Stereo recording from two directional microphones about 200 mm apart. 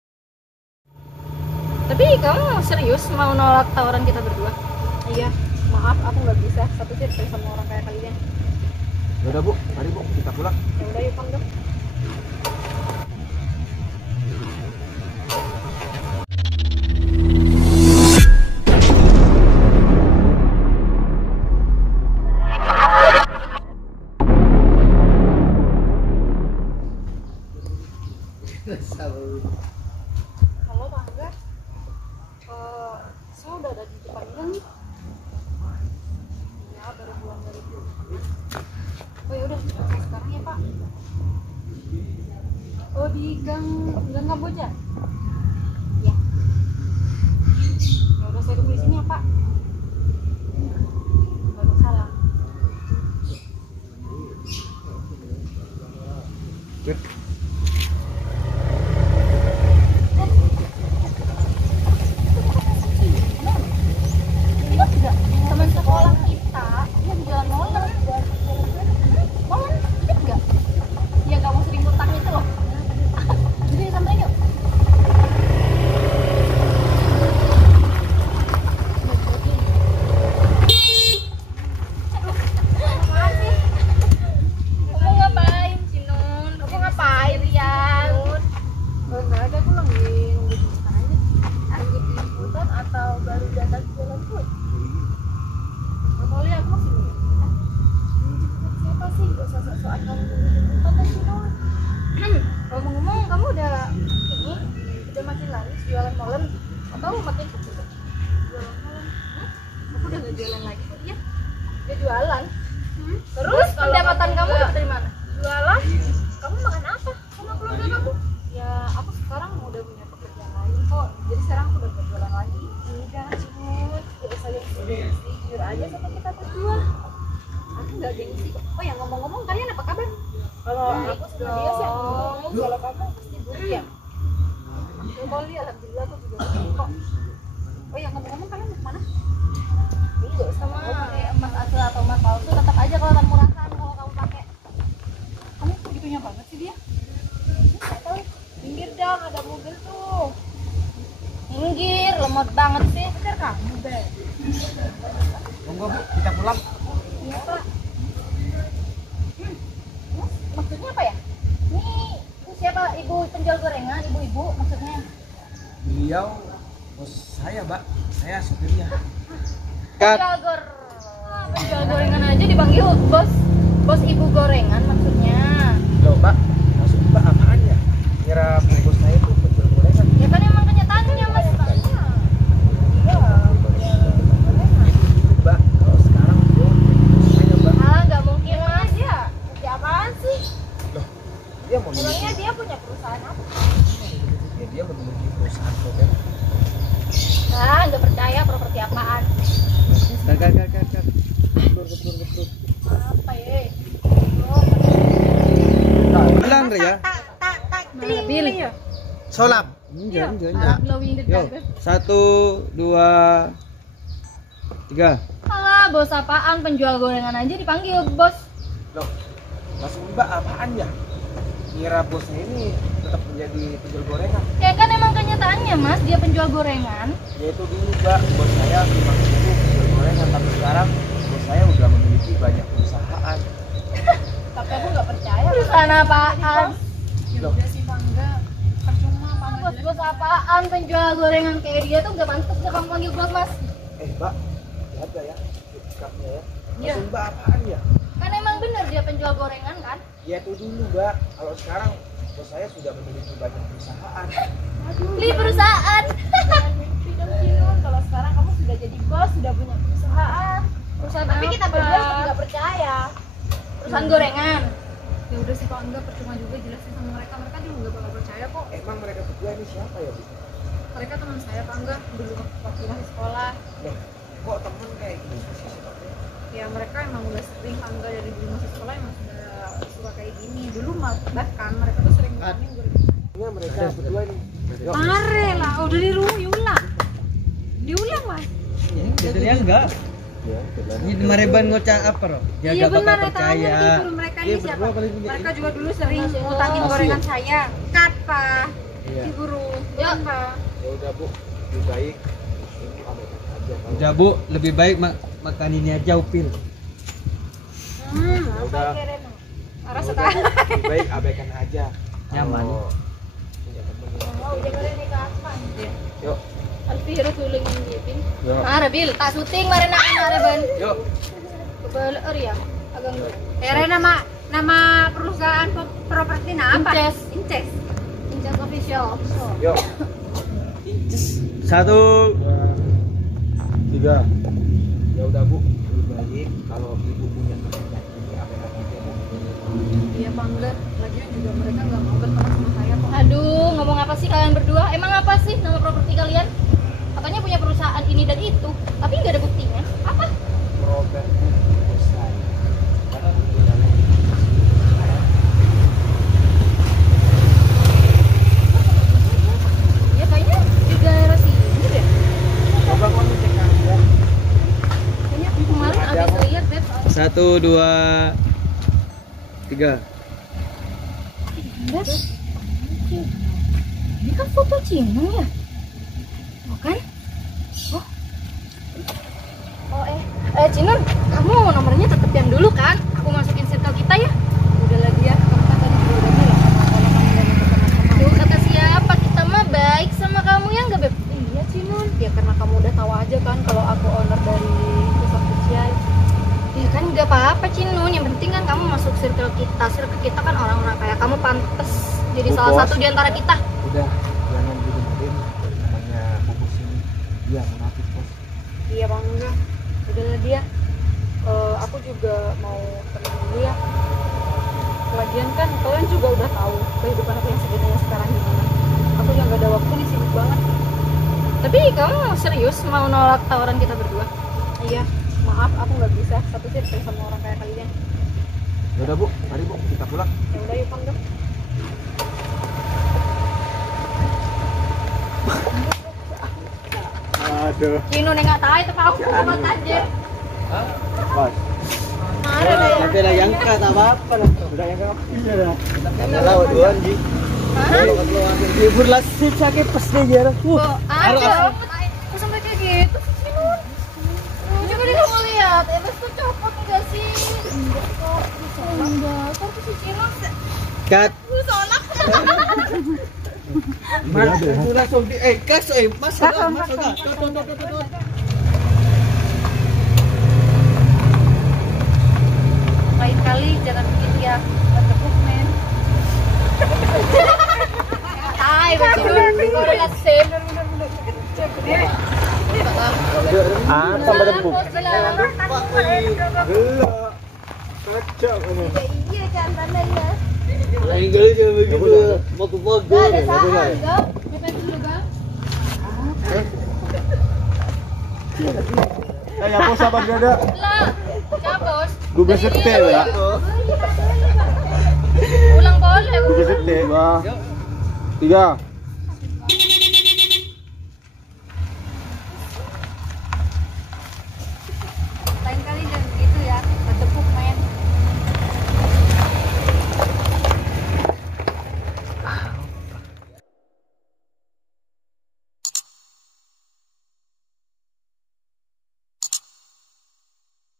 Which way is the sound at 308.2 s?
5° left (ahead or behind).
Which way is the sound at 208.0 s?
15° left (ahead or behind).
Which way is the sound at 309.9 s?
Centre (ahead or behind).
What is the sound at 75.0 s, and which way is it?
Vehicle, 5° left (ahead or behind).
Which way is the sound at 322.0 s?
5° right (ahead or behind).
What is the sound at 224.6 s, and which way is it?
A woman's voice, 5° left (ahead or behind).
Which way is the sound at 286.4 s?
5° right (ahead or behind).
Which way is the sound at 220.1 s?
5° right (ahead or behind).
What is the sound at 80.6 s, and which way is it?
Vehicle, 5° right (ahead or behind).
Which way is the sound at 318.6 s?
5° right (ahead or behind).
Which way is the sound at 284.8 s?
Centre (ahead or behind).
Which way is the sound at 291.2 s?
60° left (ahead or behind).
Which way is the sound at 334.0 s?
50° left (ahead or behind).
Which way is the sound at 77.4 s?
Centre (ahead or behind).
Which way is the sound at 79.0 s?
20° left (ahead or behind).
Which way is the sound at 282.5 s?
60° left (ahead or behind).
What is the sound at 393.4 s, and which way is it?
Vehicle, 5° left (ahead or behind).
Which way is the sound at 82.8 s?
5° left (ahead or behind).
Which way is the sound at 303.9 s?
60° left (ahead or behind).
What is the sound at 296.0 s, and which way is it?
A woman's voice, centre (ahead or behind).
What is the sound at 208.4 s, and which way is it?
Speech, 10° right (ahead or behind).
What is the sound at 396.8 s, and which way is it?
A woman's voice, centre (ahead or behind).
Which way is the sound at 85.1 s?
Centre (ahead or behind).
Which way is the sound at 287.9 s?
5° right (ahead or behind).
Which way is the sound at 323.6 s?
Centre (ahead or behind).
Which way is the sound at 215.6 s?
10° left (ahead or behind).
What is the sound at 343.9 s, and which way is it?
Speech, 5° right (ahead or behind).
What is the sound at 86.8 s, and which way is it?
Child singing, centre (ahead or behind).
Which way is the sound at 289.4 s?
60° left (ahead or behind).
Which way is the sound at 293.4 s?
60° left (ahead or behind).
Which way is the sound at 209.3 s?
20° left (ahead or behind).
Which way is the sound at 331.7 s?
50° left (ahead or behind).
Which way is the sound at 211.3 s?
60° left (ahead or behind).